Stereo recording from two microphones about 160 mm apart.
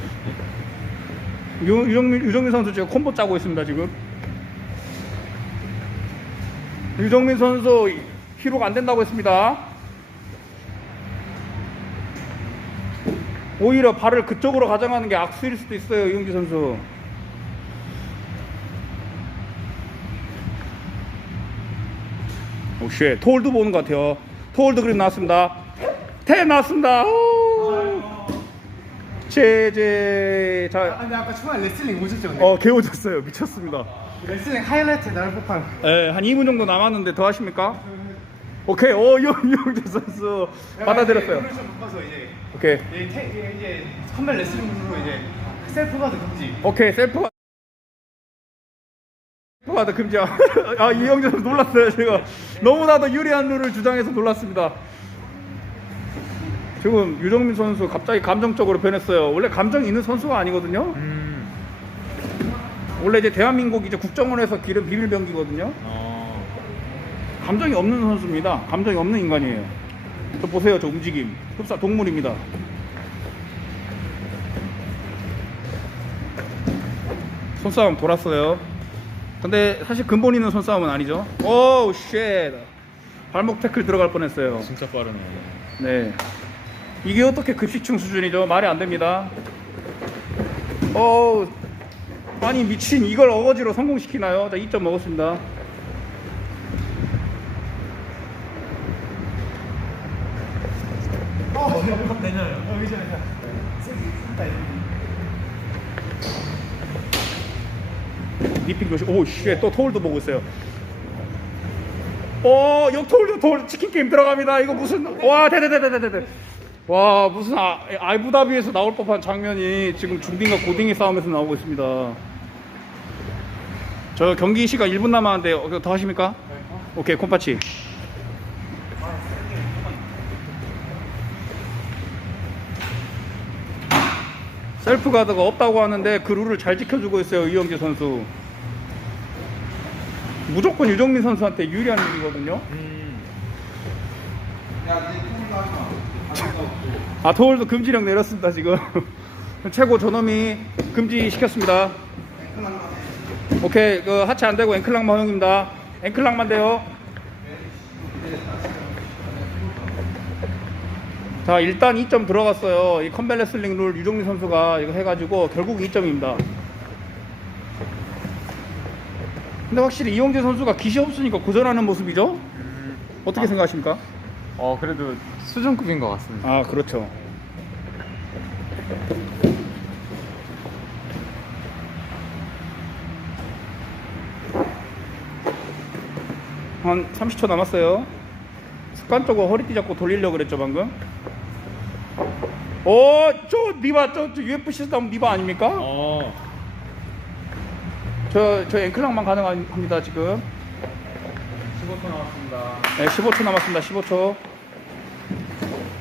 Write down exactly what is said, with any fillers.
유, 유정민, 유정민 선수 지금 콤보 짜고 있습니다. 지금 유정민 선수 히로가 안 된다고 했습니다. 오히려 발을 그쪽으로 가져가는 게 악수일 수도 있어요. 이은기 선수. 오쉣, 토홀드 보는 것 같아요. 토홀드 그림 나왔습니다. 태 나왔습니다. 제제 자. 근데 아까 초반 레슬링 오셨죠? 근데? 어, 개 오졌어요. 미쳤습니다. 레슬링 하이라이트 날 폭발. 예, 한 이 분 정도 남았는데 더 하십니까? 오케이, 오, 이영재 선수 받아들였어요. 오케이. 이제 이제 선발 레슬링으로 이제 셀프 가드 금지. 오케이, 셀프 가드 금지. 아, 이영재 선수 놀랐어요. 제가 너무나도 유리한 룰을 주장해서 놀랐습니다. 지금 유정민 선수 갑자기 감정적으로 변했어요. 원래 감정이 있는 선수가 아니거든요. 음. 원래 이제 대한민국 이제 국정원에서 기른 비밀병기거든요. 어. 감정이 없는 선수입니다. 감정이 없는 인간이에요. 저 보세요, 저 움직임. 흡사 동물입니다. 손싸움 돌았어요. 근데 사실 근본 있는 손싸움은 아니죠. 오우 쉣. 발목 태클 들어갈 뻔했어요. 진짜 빠르네. 네. 이게 어떻게 급식충 수준이죠? 말이 안 됩니다. 어우, 아니 미친, 이걸 어거지로 성공시키나요? 자, 이 점 먹었습니다. 어, 내년에. 어, 괜찮아. 니핑 조심. 오, 씨, 또 토홀드 보고 있어요. 어, 역 토홀드, 토홀드 치킨 게임 들어갑니다. 이거 무슨, 와, 대대대대대대. 와, 무슨 아, 아부다비에서 나올 법한 장면이 지금 중딩과 고딩의 싸움에서 나오고 있습니다. 저 경기 시간 일 분 남았는데 더 하십니까? 오케이, 콤파치. 셀프 가드가 없다고 하는데 그 룰을 잘 지켜주고 있어요, 이영재 선수. 무조건 유정민 선수한테 유리한 룰이거든요. 음. 아, 토홀도 금지령 내렸습니다. 지금 최고 저놈이 금지시켰습니다. 오케이, 그 하체 안 되고 앵클락만 허용입니다. 앵클락만 돼요. 자, 일단 이 점 들어갔어요. 이 컴뱃 레슬링 룰 유정민 선수가 이거 해가지고 결국 이 점입니다. 근데 확실히 이영재 선수가 기시 없으니까 고전하는 모습이죠? 음. 어떻게 아. 생각하십니까? 어, 그래도 수준급인 것 같습니다. 아, 그렇죠. 한 삼십 초 남았어요. 습관적으로 허리띠 잡고 돌리려고 그랬죠, 방금. 오, 저 니바, 저, 저 유에프씨에서 나온 니바 아닙니까? 어. 저, 저 앵클락만 가능합니다, 지금. 십오 초 남았습니다. 네, 십오 초 남았습니다, 십오 초.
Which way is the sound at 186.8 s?
5° left (ahead or behind).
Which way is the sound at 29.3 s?
5° left (ahead or behind).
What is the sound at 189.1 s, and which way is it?
A man's voice, 10° left (ahead or behind).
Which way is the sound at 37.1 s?
10° left (ahead or behind).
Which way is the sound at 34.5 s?
Centre (ahead or behind).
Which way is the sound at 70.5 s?
10° left (ahead or behind).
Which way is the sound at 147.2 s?
10° right (ahead or behind).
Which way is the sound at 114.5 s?
Centre (ahead or behind).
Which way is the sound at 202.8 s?
5° left (ahead or behind).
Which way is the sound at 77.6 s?
5° left (ahead or behind).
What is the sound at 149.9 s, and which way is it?
Speech, 5° left (ahead or behind).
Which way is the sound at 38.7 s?
20° left (ahead or behind).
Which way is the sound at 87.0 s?
Centre (ahead or behind).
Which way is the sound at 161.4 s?
Centre (ahead or behind).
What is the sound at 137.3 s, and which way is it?
Speech, 5° right (ahead or behind).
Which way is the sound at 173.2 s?
25° left (ahead or behind).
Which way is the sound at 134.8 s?
Centre (ahead or behind).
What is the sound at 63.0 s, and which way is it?
Speech, 5° left (ahead or behind).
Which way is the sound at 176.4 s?
45° left (ahead or behind).